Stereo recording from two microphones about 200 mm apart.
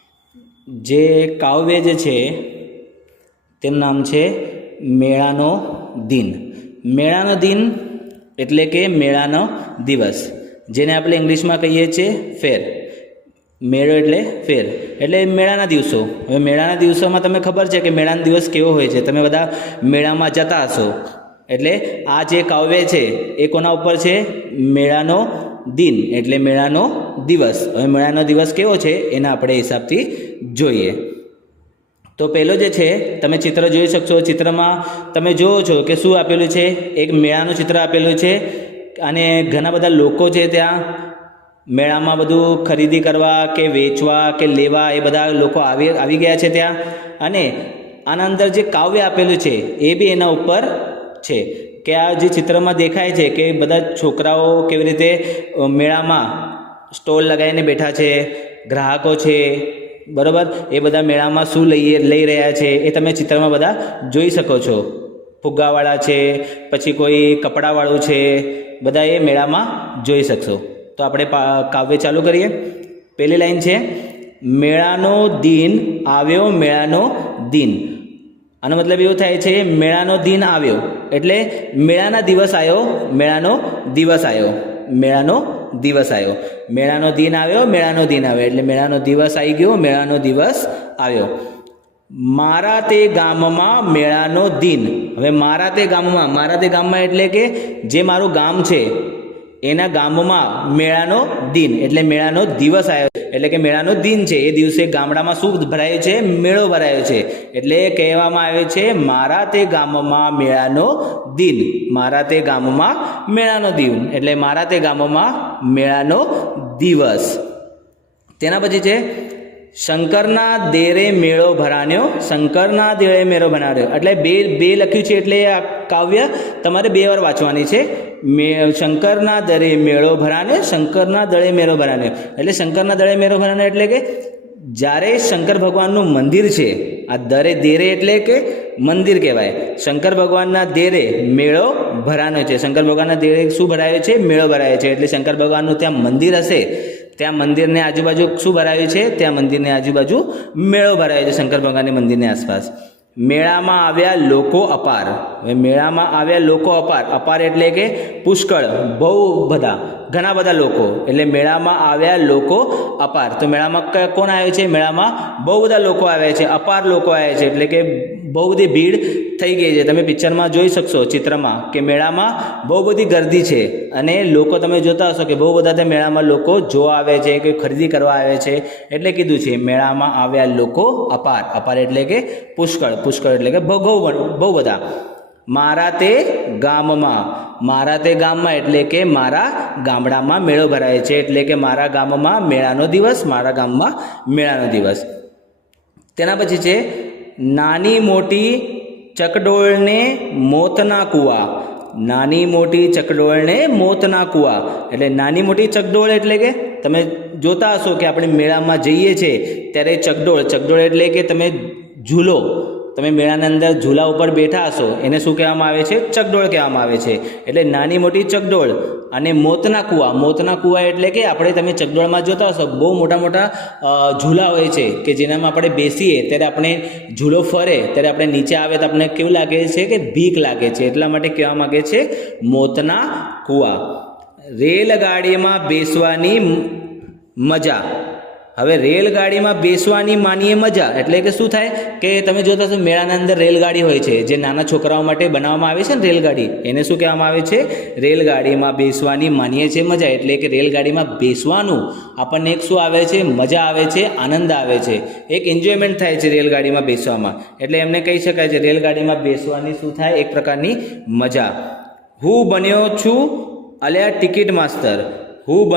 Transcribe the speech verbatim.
જે કાવ્ય જે છે તેનું નામ છે મેળાનો દિન. મેળાનો દિન એટલે કે મેળાનો દિવસ, જેને આપણે ઇંગ્લિશમાં કહીએ છીએ ફેર. મેળો એટલે ફેર એટલે મેળાના દિવસો. હવે મેળાના દિવસોમાં તમને ખબર છે કે મેળાનો દિવસ કેવો હોય છે, તમે બધા મેળામાં જતા હશો. એટલે આ જે કાવ્ય છે એ કોના ઉપર છે? મેળાનો દિન એટલે મેળાનો દિવસ. હવે મેળાનો દિવસ કેવો છે એના આપણે હિસાબથી જોઈએ. તો પહેલો જે છે તમે ચિત્ર જોઈ શકશો. ચિત્રમાં તમે જુઓ છો કે શું આપેલું છે? એક મેળાનું ચિત્ર આપેલું છે અને ઘણા બધા લોકો છે ત્યાં મેળામાં બધું ખરીદી કરવા કે વેચવા કે લેવા એ બધા લોકો આવી આવી ગયા છે ત્યાં. અને આના અંદર જે કાવ્ય આપેલું છે એ બી એના ઉપર છે કે આ જે ચિત્રમાં દેખાય છે કે બધા છોકરાઓ કેવી રીતે મેળામાં સ્ટોલ લગાવીને બેઠા છે, ગ્રાહકો છે, બરાબર, એ બધા મેળામાં શું લઈએ લઈ રહ્યા છે એ તમે ચિત્રમાં બધા જોઈ શકો છો. ફુગ્ગાવાળા છે, પછી કોઈ કપડાવાળું છે, બધા એ મેળામાં જોઈ શકશો. તો આપણે કાવ્ય ચાલુ કરીએ. પહેલી લાઈન છે મેળાનો દિન આવ્યો, મેળાનો દિન. આનો મતલબ એવો થાય છે મેળાનો દિન આવ્યો એટલે મેળાના દિવસ આવ્યો, મેળાનો દિવસ આવ્યો, મેળાનો દિવસ આવ્યો. મેળાનો દિન આવ્યો, મેળાનો દિન આવ્યો એટલે મેળાનો દિવસ આવી ગયો, મેળાનો દિવસ આવ્યો. મારા તે ગામમાં મેળાનો દિન. હવે મારા તે ગામમાં, મારા તે ગામમાં એટલે કે જે મારું ગામ છે એના ગામમાં મેળાનો દિન એટલે મેળાનો દિવસ આવ્યો એટલે કે મેળાનો દિન છે. એ દિવસે ગામડામાં શું ભરાયો છે? મેળો ભરાયો છે. એટલે કહેવામાં આવે છે મારા તે ગામમાં મેળાનો દિન. મારા તે ગામમાં મેળાનો દિન એટલે મારા તે ગામમાં મેળાનો દિવસ. તેના પછી છે શંકરના દેરે મેળો ભરાન્યો, શંકરના દેરે મેળો ભરાન્યો એટલે બે બે લખ્યું છે એટલે આ કાવ્ય તમારે બે વાર વાંચવાની છે. મે શંકરના દરે મેળો ભરાને, શંકરના દળે મેળો ભરાને એટલે શંકરના દળે મેળો ભરાને એટલે કે જ્યારે શંકર ભગવાનનું મંદિર છે, આ દરે દેરે એટલે કે મંદિર કહેવાય. શંકર ભગવાનના દેરે મેળો ભરાનો છે. શંકર ભગવાનના દેરે શું ભરાયો છે? મેળો ભરાયો છે. એટલે શંકર ભગવાનનું ત્યાં મંદિર હશે, ત્યાં મંદિરને આજુબાજુ શું ભરાયું છે? ત્યાં મંદિરની આજુબાજુ મેળો ભરાયો છે શંકર ભગવાનની મંદિરની આસપાસ. મેળામાં આવ્યા લોકો અપાર. હવે મેળામાં આવ્યા લોકો અપાર, અપાર એટલે કે પુષ્કળ, બહુ બધા, ઘણા બધા લોકો એટલે મેળામાં આવ્યા લોકો અપાર. તો મેળામાં કોણ આવ્યું છે? મેળામાં બહુ બધા લોકો આવ્યા છે, અપાર લોકો આવ્યા છે એટલે કે બહુ બધી ભીડ થઈ ગઈ છે. તમે પિક્ચરમાં જોઈ શકશો, ચિત્રમાં, કે મેળામાં બહુ બધી ગર્દી છે અને લોકો તમે જોતા હશો કે બહુ બધા તે મેળામાં લોકો જોવા આવે છે કે ખરીદી કરવા આવે છે. એટલે કીધું છે મેળામાં આવ્યા લોકો અપાર. અપાર એટલે કે પુષ્કળ, પુષ્કળ એટલે કે બહુ બહુ બધા. મારા તે ગામમાં, મારા તે ગામમાં એટલે કે મારા ગામડામાં મેળો ભરાય છે એટલે કે મારા ગામમાં મેળાનો દિવસ, મારા ગામમાં મેળાનો દિવસ. તેના પછી છે નાની મોટી ચકડોળને મોતના કૂવા. નાની મોટી ચકડોળને મોતના કૂવા એટલે નાની મોટી ચકડોળ એટલે કે તમે જોતા હશો કે આપણે મેળામાં જઈએ છીએ ત્યારે ચકડોળ, ચકડોળ એટલે કે તમે ઝૂલો, તમે મેળાની અંદર ઝૂલા ઉપર બેઠા હશો એને શું કહેવામાં આવે છે? ચકડોળ કહેવામાં આવે છે. એટલે નાની મોટી ચકડોળ અને મોતના કૂવા. મોતના કૂવા એટલે કે આપણે તમે ચકડોળમાં જોતા હશો બહુ મોટા મોટા ઝૂલા હોય છે કે જેનામાં આપણે બેસીએ ત્યારે આપણે ઝૂલો ફરે ત્યારે આપણે નીચે આવે તો આપણે કેવું લાગે છે? કે બીક લાગે છે. એટલા માટે કહેવા માગે છે મોતના કૂવા. રેલગાડીમાં બેસવાની મજા. હવે રેલગાડીમાં બેસવાની માનીએ મજા એટલે કે શું થાય કે તમે જોતા હશો મેળાના અંદર રેલગાડી હોય છે જે નાના છોકરાઓ માટે બનાવવામાં આવે છે ને રેલગાડી, એને શું કહેવામાં આવે છે? રેલગાડીમાં બેસવાની માનીએ છે મજા એટલે કે રેલગાડીમાં બેસવાનું આપણને એક શું આવે છે? મજા આવે છે, આનંદ આવે છે, એક એન્જોયમેન્ટ થાય છે રેલગાડીમાં બેસવામાં. એટલે એમને કહી શકાય છે રેલગાડીમાં બેસવાની શું થાય? એક પ્રકારની મજા. હું બન્યો છું અલ્યા ટિકિટ માસ્તર. હું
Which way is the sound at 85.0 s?
40° left (ahead or behind).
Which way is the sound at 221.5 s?
40° left (ahead or behind).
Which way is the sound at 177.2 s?
40° left (ahead or behind).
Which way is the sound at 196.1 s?
45° left (ahead or behind).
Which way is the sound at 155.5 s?
45° left (ahead or behind).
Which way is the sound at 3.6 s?
40° left (ahead or behind).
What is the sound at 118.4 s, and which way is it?
Music, 45° left (ahead or behind).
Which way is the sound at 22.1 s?
40° left (ahead or behind).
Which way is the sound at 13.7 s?
40° left (ahead or behind).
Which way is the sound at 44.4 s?
40° left (ahead or behind).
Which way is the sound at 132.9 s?
40° left (ahead or behind).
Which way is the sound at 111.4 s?
45° left (ahead or behind).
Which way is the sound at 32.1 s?
40° left (ahead or behind).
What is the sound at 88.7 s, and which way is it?
A man's voice, 40° left (ahead or behind).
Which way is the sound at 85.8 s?
45° left (ahead or behind).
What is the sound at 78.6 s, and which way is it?
A man's voice, 40° left (ahead or behind).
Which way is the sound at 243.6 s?
40° left (ahead or behind).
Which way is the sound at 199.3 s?
45° left (ahead or behind).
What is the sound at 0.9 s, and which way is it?
A man's voice, 40° left (ahead or behind).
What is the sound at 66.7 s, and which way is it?
Mantra, 40° left (ahead or behind).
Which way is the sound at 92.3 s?
45° left (ahead or behind).